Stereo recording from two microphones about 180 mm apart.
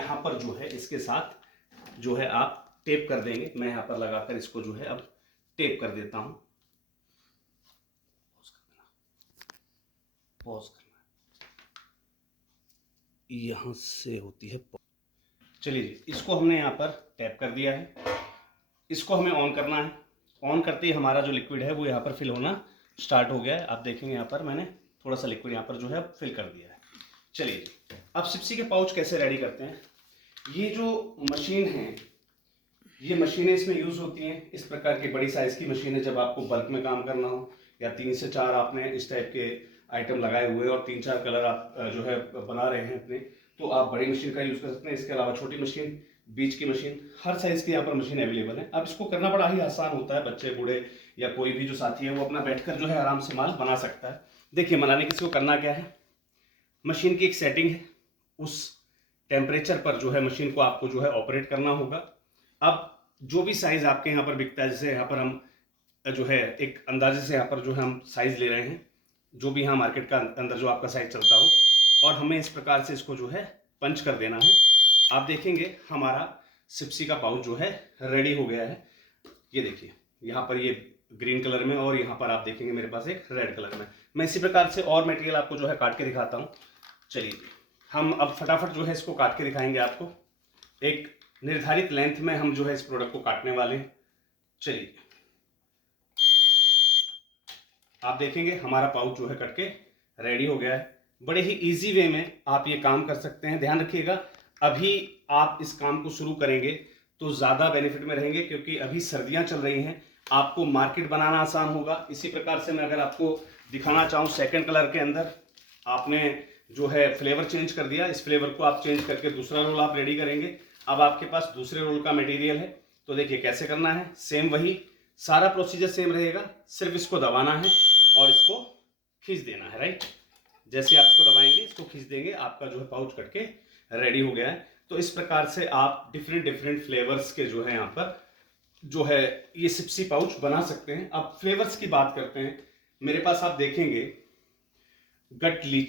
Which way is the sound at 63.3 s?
50° left (ahead or behind).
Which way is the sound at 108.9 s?
20° left (ahead or behind).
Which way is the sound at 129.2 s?
25° left (ahead or behind).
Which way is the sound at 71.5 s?
5° left (ahead or behind).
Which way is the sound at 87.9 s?
25° left (ahead or behind).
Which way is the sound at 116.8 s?
25° left (ahead or behind).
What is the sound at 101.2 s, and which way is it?
Speech, 25° left (ahead or behind).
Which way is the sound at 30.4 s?
25° right (ahead or behind).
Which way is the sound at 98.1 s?
30° left (ahead or behind).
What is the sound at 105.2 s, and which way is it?
Speech, 40° left (ahead or behind).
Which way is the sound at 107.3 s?
25° left (ahead or behind).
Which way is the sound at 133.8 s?
20° left (ahead or behind).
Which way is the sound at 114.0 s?
15° left (ahead or behind).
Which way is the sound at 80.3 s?
25° left (ahead or behind).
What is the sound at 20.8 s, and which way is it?
Speech, 35° left (ahead or behind).